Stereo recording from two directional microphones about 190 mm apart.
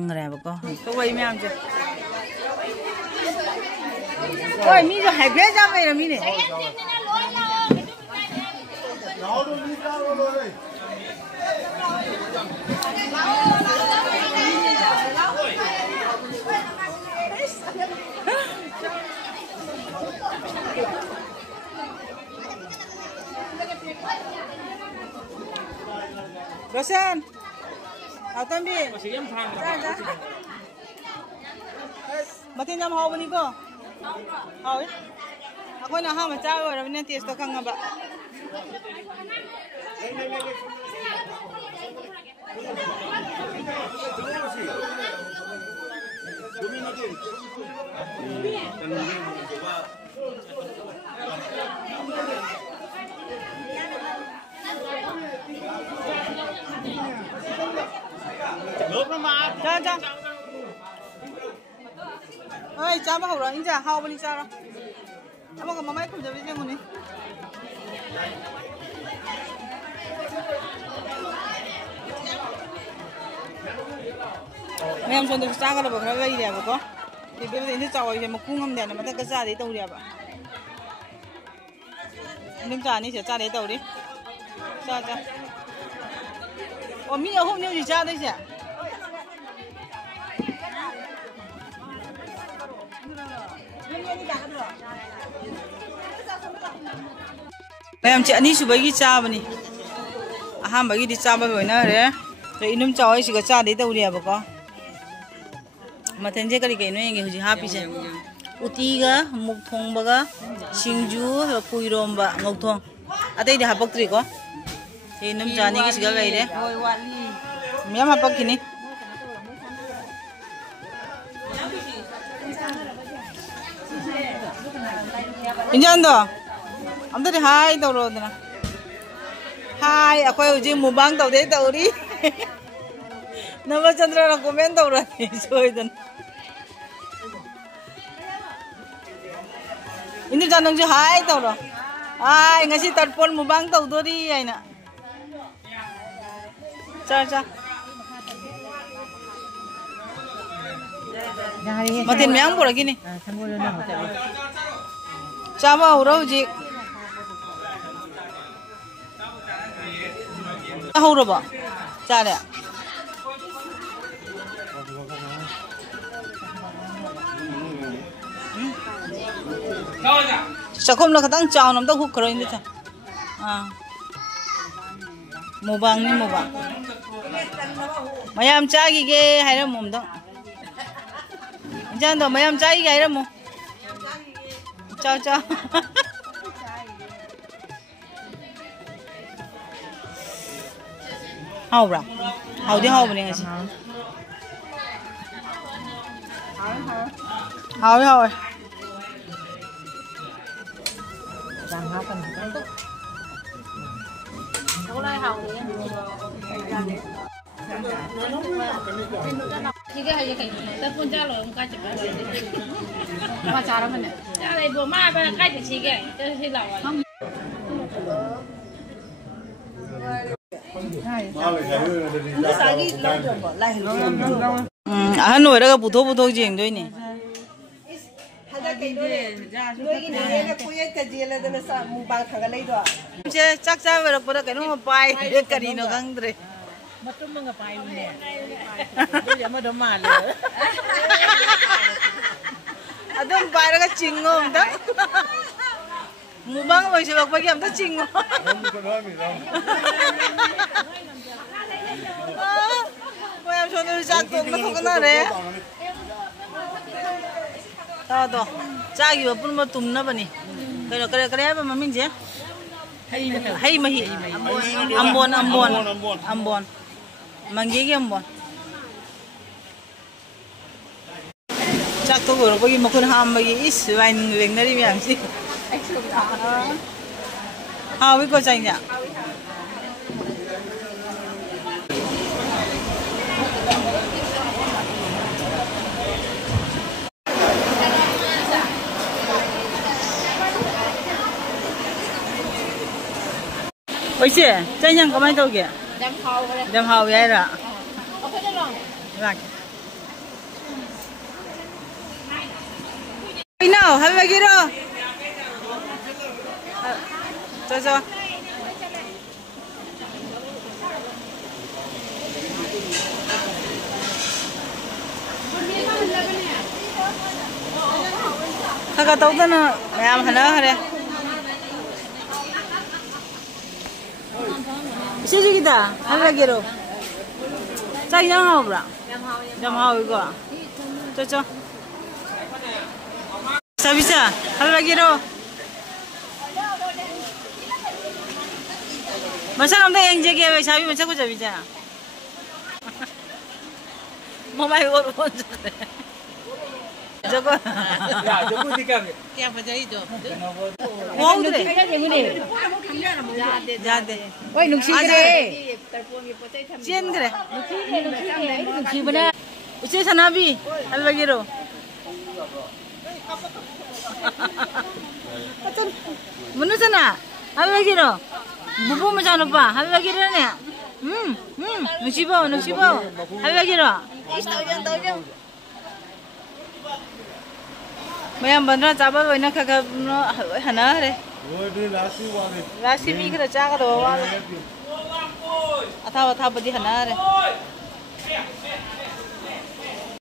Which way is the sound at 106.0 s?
10° right (ahead or behind).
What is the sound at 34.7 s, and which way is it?
Speech, 5° right (ahead or behind).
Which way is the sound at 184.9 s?
5° right (ahead or behind).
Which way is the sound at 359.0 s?
20° right (ahead or behind).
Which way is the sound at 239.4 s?
70° right (ahead or behind).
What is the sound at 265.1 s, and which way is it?
A man's voice, 5° right (ahead or behind).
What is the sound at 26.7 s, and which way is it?
A man's voice, 15° right (ahead or behind).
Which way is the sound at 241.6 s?
45° left (ahead or behind).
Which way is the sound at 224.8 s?
5° right (ahead or behind).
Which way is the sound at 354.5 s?
45° right (ahead or behind).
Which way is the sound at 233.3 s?
Centre (ahead or behind).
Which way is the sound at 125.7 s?
5° left (ahead or behind).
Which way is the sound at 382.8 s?
5° left (ahead or behind).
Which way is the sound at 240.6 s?
45° left (ahead or behind).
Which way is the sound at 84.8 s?
Centre (ahead or behind).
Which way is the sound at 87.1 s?
Centre (ahead or behind).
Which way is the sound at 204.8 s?
Centre (ahead or behind).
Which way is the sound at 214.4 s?
40° left (ahead or behind).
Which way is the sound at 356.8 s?
Centre (ahead or behind).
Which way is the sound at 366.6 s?
20° right (ahead or behind).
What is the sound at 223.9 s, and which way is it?
A man's voice, 20° right (ahead or behind).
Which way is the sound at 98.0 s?
5° left (ahead or behind).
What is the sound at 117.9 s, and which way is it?
Speech, 5° right (ahead or behind).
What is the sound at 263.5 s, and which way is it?
Speech, 10° right (ahead or behind).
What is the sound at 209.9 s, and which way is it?
A woman's voice, 40° left (ahead or behind).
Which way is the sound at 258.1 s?
Centre (ahead or behind).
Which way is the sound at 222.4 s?
30° right (ahead or behind).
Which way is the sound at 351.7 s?
35° right (ahead or behind).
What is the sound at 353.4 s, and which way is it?
Speech, 35° left (ahead or behind).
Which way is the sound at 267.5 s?
10° right (ahead or behind).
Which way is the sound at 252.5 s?
Centre (ahead or behind).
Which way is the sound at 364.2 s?
25° right (ahead or behind).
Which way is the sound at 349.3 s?
50° right (ahead or behind).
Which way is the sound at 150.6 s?
Centre (ahead or behind).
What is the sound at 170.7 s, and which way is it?
Speech, 10° right (ahead or behind).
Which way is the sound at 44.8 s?
Centre (ahead or behind).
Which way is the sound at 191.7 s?
5° right (ahead or behind).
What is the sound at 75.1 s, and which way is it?
A man's voice, 25° right (ahead or behind).